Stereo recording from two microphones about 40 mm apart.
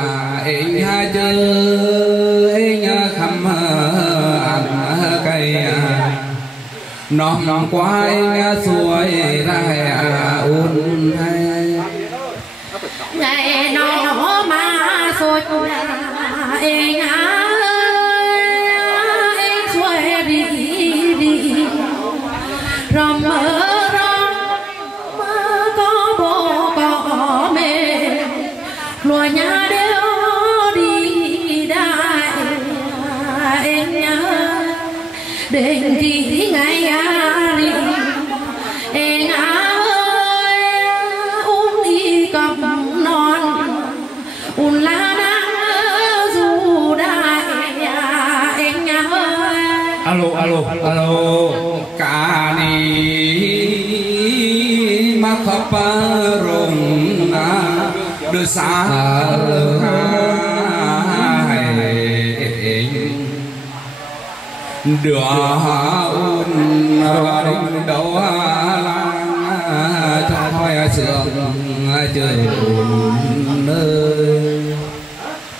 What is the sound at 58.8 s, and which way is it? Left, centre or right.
Music, centre.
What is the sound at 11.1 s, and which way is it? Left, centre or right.
Music, centre.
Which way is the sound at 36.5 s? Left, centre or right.
Centre.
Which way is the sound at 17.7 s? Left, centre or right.
Centre.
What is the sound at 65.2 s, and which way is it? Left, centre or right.
Mantra, centre.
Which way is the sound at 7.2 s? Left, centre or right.
Centre.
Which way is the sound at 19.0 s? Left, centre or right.
Centre.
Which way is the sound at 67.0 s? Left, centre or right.
Centre.